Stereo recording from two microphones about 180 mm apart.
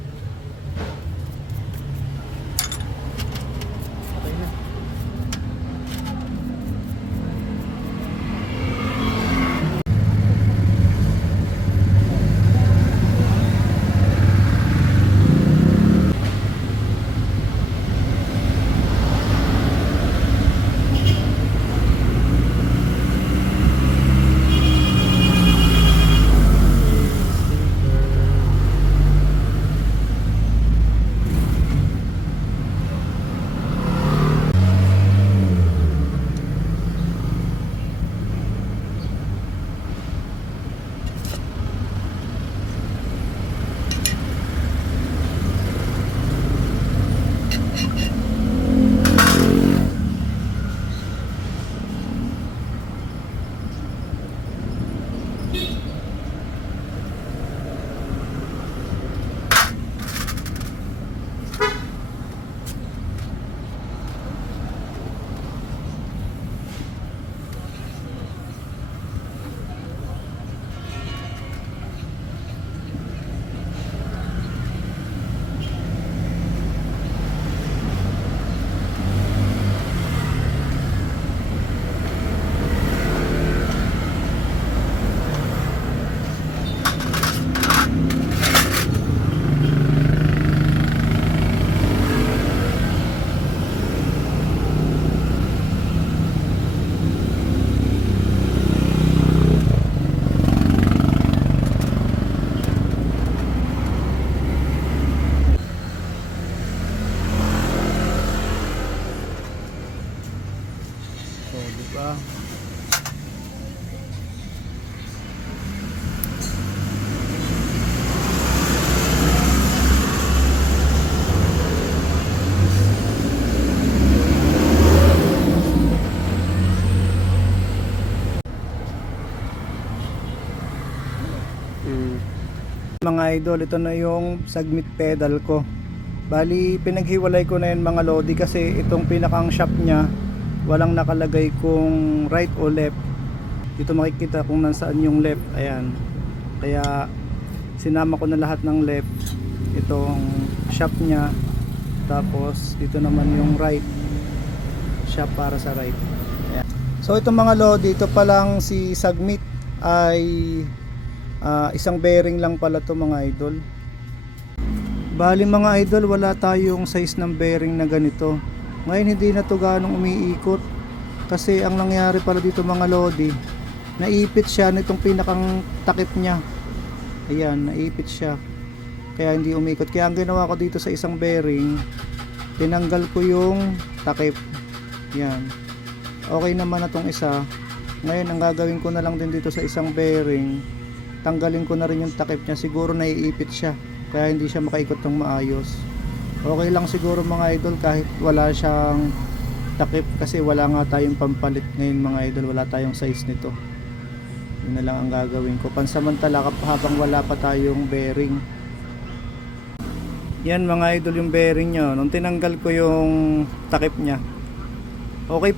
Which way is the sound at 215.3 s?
5° left (ahead or behind).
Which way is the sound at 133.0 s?
5° left (ahead or behind).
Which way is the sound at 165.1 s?
15° left (ahead or behind).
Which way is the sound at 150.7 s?
10° left (ahead or behind).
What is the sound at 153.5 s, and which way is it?
Speech, 25° left (ahead or behind).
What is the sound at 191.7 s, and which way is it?
Speech, 20° left (ahead or behind).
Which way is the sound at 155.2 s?
25° left (ahead or behind).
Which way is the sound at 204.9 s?
25° left (ahead or behind).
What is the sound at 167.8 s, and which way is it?
Speech, 15° left (ahead or behind).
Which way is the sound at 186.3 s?
20° left (ahead or behind).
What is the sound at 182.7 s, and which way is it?
Speech, 20° left (ahead or behind).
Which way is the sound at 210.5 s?
5° left (ahead or behind).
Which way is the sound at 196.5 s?
25° left (ahead or behind).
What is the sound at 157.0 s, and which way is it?
Speech, 20° left (ahead or behind).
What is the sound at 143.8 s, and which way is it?
Speech, 10° left (ahead or behind).